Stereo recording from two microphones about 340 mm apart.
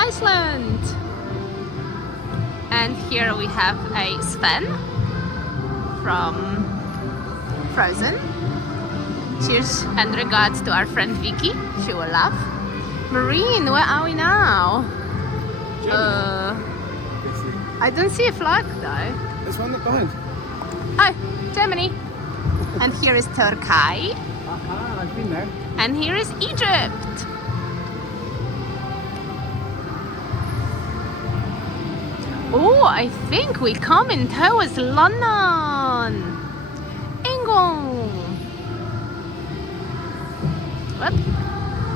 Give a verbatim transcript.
Iceland. And here we have a Sven from Frozen. Cheers and regards to our friend Vicky. She will laugh. Marine, where are we now? Uh, I don't see a flag though. There's one behind. Oh, Germany. And here is Turkey. Aha, I've been there. And here is Egypt. Oh, I think we come in towards London. England. What?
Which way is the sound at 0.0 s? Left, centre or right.
Centre.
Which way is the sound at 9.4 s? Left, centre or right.
Centre.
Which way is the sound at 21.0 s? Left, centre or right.
Centre.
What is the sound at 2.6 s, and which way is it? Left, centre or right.
A woman's voice, centre.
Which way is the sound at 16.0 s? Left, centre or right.
Centre.